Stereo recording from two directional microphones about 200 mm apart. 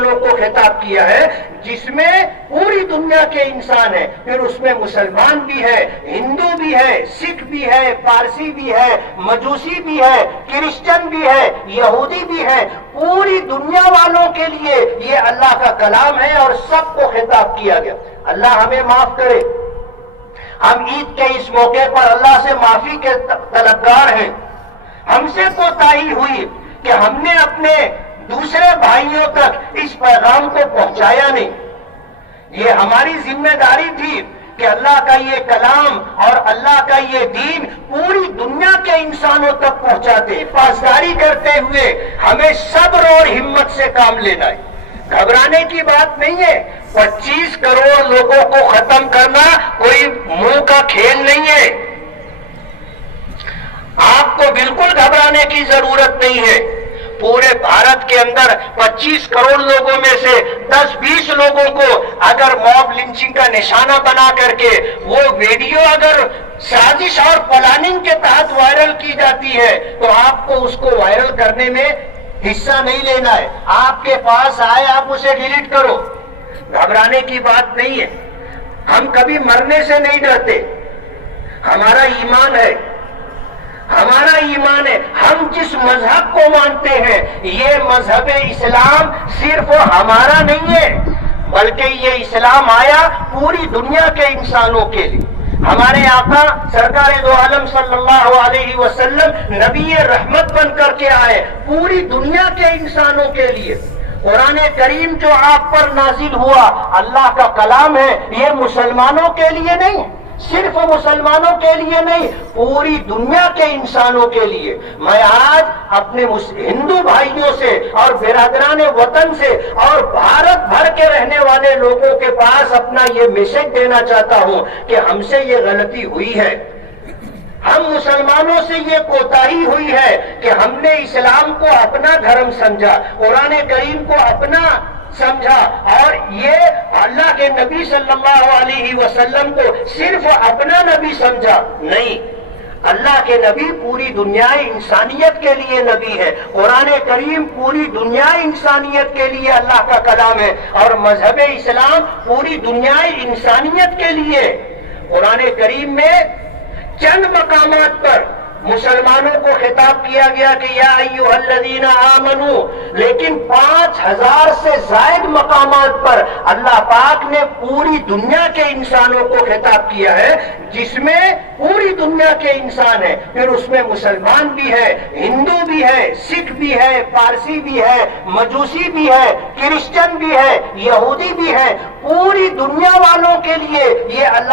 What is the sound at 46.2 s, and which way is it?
A man's voice, 55° left (ahead or behind).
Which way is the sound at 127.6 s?
45° left (ahead or behind).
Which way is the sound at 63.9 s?
35° left (ahead or behind).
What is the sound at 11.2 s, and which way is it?
A man's voice, 10° left (ahead or behind).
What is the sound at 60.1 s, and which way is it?
A man's voice, 30° left (ahead or behind).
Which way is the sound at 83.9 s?
55° right (ahead or behind).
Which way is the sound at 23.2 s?
45° left (ahead or behind).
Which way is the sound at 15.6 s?
40° left (ahead or behind).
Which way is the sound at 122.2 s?
45° left (ahead or behind).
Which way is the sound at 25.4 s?
55° left (ahead or behind).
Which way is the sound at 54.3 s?
50° left (ahead or behind).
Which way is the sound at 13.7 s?
30° left (ahead or behind).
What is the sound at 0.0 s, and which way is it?
A man's voice, 50° right (ahead or behind).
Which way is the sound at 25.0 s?
40° left (ahead or behind).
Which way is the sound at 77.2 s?
50° right (ahead or behind).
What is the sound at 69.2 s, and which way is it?
A man's voice, 55° left (ahead or behind).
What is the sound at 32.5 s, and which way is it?
A man's voice, 45° left (ahead or behind).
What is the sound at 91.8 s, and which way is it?
A man's voice, centre (ahead or behind).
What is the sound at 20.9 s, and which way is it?
A man's voice, 45° left (ahead or behind).